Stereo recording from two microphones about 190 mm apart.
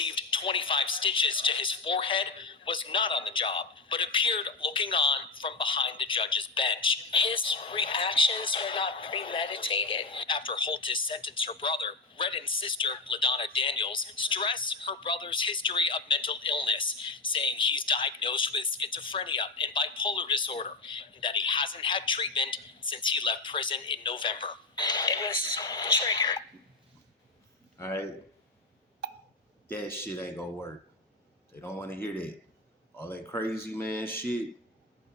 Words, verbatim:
received twenty-five stitches to his forehead, was not on the job, but appeared looking on from behind the judge's bench. His reactions were not premeditated. After Holtis sentenced her brother, Redden's sister, LaDonna Daniels, stressed her brother's history of mental illness, saying he's diagnosed with schizophrenia and bipolar disorder, and that he hasn't had treatment since he left prison in November. It was triggered. All right. That shit ain't gonna work. They don't want to hear that. All that crazy man shit,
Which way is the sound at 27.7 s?
15° left (ahead or behind).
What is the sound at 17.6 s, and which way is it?
A man's voice, 25° left (ahead or behind).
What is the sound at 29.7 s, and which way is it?
Speech, 10° left (ahead or behind).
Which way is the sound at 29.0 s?
60° right (ahead or behind).